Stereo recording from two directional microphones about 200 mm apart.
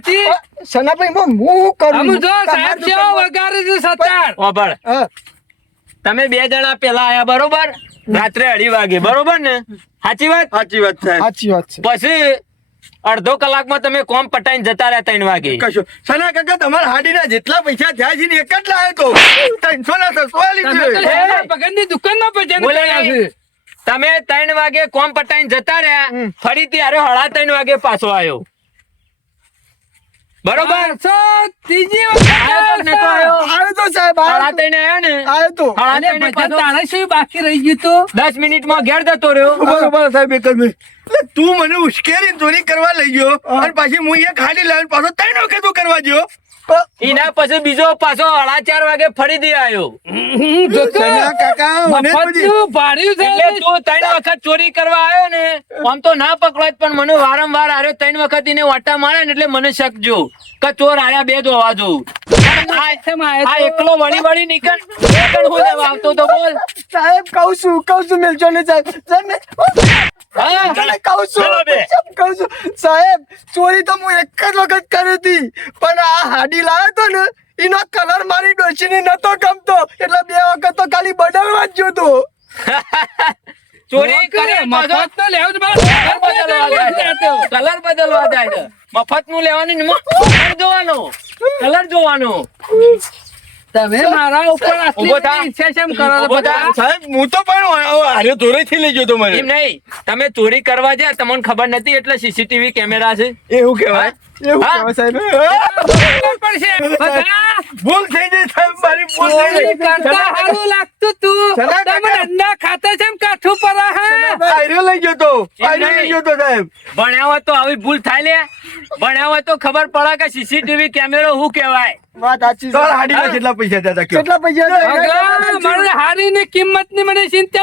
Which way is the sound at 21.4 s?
25° left (ahead or behind).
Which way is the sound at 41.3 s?
20° right (ahead or behind).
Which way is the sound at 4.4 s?
15° right (ahead or behind).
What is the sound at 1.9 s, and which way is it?
A man's voice, 25° left (ahead or behind).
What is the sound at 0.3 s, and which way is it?
Speech, 10° right (ahead or behind).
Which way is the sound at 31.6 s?
20° left (ahead or behind).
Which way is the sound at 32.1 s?
Centre (ahead or behind).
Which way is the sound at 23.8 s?
15° right (ahead or behind).